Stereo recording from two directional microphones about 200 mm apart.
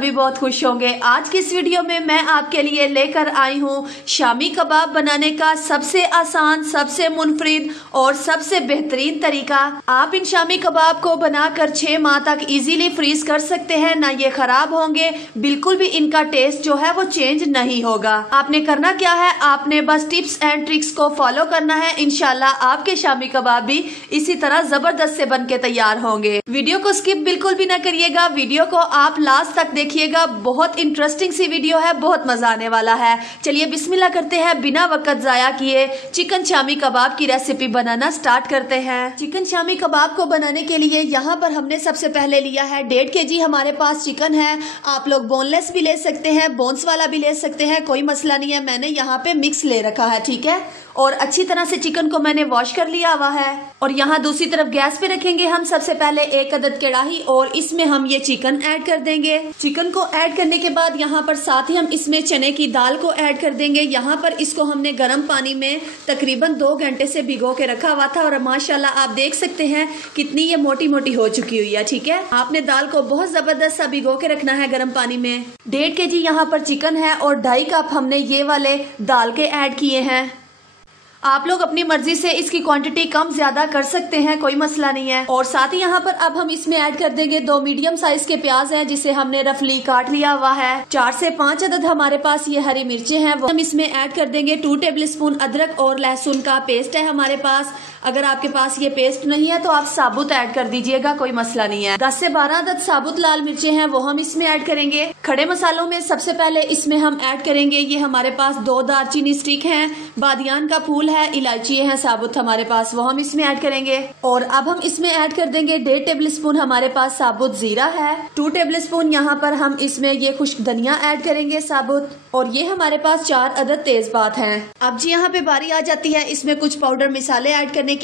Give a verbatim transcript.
भी बहुत खुश होंगे। आज की इस वीडियो में मैं आपके लिए लेकर आई हूँ शामी कबाब बनाने का सबसे आसान, सबसे मुनफरिद और सबसे बेहतरीन तरीका। आप इन शामी कबाब को बनाकर छह माह तक इजीली फ्रीज कर सकते हैं, ना ये खराब होंगे, बिल्कुल भी इनका टेस्ट जो है वो चेंज नहीं होगा। आपने करना क्या है, आपने बस टिप्स एंड ट्रिक्स को फॉलो करना है। इंशाल्लाह आपके शामी कबाब भी इसी तरह जबरदस्त से बन के तैयार होंगे। वीडियो को स्किप बिल्कुल भी ना करिएगा, वीडियो को आप लास्ट तक देखिएगा, बहुत इंटरेस्टिंग सी वीडियो है, बहुत मजा आने वाला है। चलिए बिस्मिल्लाह करते हैं, बिना वक्त जाया किए चिकन शामी कबाब की रेसिपी बनाना स्टार्ट करते हैं। चिकन शामी कबाब को बनाने के लिए यहाँ पर हमने सबसे पहले लिया है डेढ़ के जी हमारे पास चिकन है। आप लोग बोनलेस भी ले सकते हैं, बोन्स वाला भी ले सकते हैं, कोई मसला नहीं है। मैंने यहाँ पे मिक्स ले रखा है, ठीक है। और अच्छी तरह से चिकन को मैंने वॉश कर लिया हुआ है। और यहाँ दूसरी तरफ गैस पे रखेंगे हम सबसे पहले एक अदद कढ़ाई और इसमें हम ये चिकन ऐड कर देंगे। चिकन को ऐड करने के बाद यहाँ पर साथ ही हम इसमें चने की दाल को ऐड कर देंगे। यहाँ पर इसको हमने गर्म पानी में तकरीबन दो घंटे से भिगो के रखा हुआ था और माशाल्लाह आप देख सकते हैं कितनी ये मोटी मोटी हो चुकी हुई है, ठीक है। आपने दाल को बहुत जबरदस्त सा भिगो के रखना है गर्म पानी में। डेढ़ के जी यहाँ पर चिकन है और ढाई कप हमने ये वाले दाल के ऐड किए हैं। आप लोग अपनी मर्जी से इसकी क्वांटिटी कम ज्यादा कर सकते हैं, कोई मसला नहीं है। और साथ ही यहाँ पर अब हम इसमें ऐड कर देंगे दो मीडियम साइज के प्याज हैं जिसे हमने रफली काट लिया हुआ है। चार से पांच अदद हमारे पास ये हरी मिर्चें हैं, वो हम इसमें ऐड कर देंगे। टू टेबल स्पून अदरक और लहसुन का पेस्ट है हमारे पास। अगर आपके पास ये पेस्ट नहीं है तो आप साबुत ऐड कर दीजिएगा, कोई मसला नहीं है। दस से बारह अदद साबुत लाल मिर्चें हैं, वो हम इसमें ऐड करेंगे। खड़े मसालों में सबसे पहले इसमें हम ऐड करेंगे, ये हमारे पास दो दालचीनी स्टिक हैं, बादियान का फूल है, इलायची है साबुत हमारे पास, वो हम इसमें ऐड करेंगे। और अब हम इसमें ऐड कर देंगे डेढ़ टेबल स्पून हमारे पास साबुत जीरा है। टू टेबल स्पून यहाँ पर हम इसमें ये खुश्क धनिया ऐड करेंगे साबुत। और ये हमारे पास चार अदद तेजपात हैं। अब जी यहाँ पे बारी आ जाती है इसमें कुछ पाउडर मसाले ऐड करने की।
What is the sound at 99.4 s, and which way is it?
A woman's voice, 15° right (ahead or behind).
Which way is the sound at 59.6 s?
15° right (ahead or behind).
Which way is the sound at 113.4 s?
10° right (ahead or behind).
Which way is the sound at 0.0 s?
10° left (ahead or behind).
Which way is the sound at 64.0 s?
35° right (ahead or behind).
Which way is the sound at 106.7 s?
20° right (ahead or behind).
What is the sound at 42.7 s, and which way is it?
A woman's voice, 30° left (ahead or behind).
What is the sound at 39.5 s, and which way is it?
A woman's voice, 10° left (ahead or behind).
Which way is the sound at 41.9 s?
40° left (ahead or behind).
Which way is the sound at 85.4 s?
5° right (ahead or behind).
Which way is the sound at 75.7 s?
5° right (ahead or behind).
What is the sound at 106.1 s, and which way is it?
A woman's voice, 20° right (ahead or behind).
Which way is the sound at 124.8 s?
45° left (ahead or behind).